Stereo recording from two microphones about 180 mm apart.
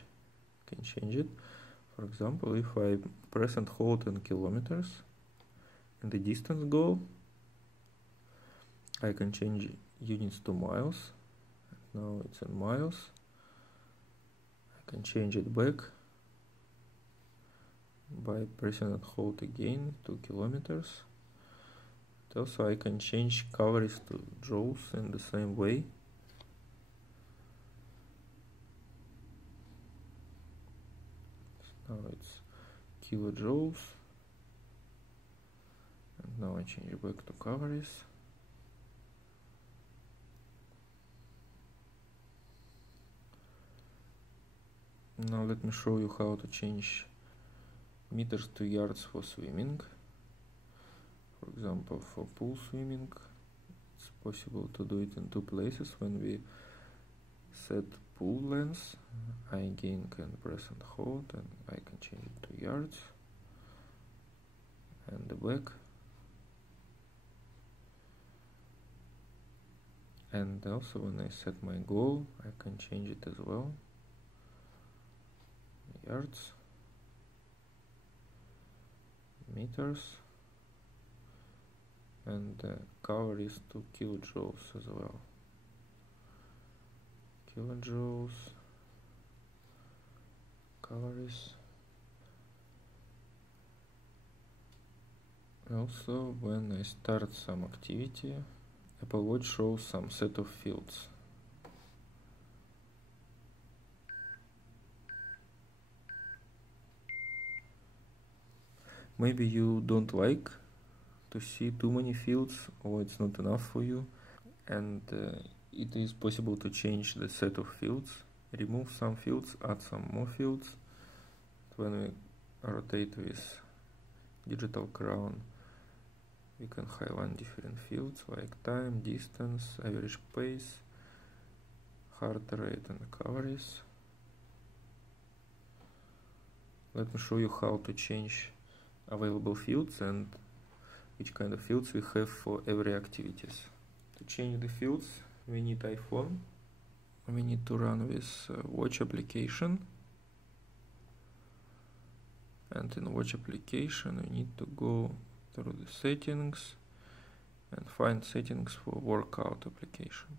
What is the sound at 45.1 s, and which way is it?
Speech, 15° left (ahead or behind).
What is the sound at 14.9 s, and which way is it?
Speech, 15° left (ahead or behind).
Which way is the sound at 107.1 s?
40° left (ahead or behind).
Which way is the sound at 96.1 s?
20° left (ahead or behind).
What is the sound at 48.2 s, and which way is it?
Speech, 20° left (ahead or behind).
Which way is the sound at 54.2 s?
15° left (ahead or behind).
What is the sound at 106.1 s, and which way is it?
Telephone dialing, 40° left (ahead or behind).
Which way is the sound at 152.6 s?
5° left (ahead or behind).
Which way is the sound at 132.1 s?
10° left (ahead or behind).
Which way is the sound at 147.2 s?
5° left (ahead or behind).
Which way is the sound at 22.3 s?
20° left (ahead or behind).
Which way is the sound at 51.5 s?
20° left (ahead or behind).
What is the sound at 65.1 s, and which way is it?
Speech, 15° left (ahead or behind).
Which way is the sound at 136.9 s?
15° left (ahead or behind).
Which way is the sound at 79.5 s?
20° left (ahead or behind).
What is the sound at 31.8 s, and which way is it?
Speech, 20° left (ahead or behind).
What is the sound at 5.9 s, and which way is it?
Speech, 10° left (ahead or behind).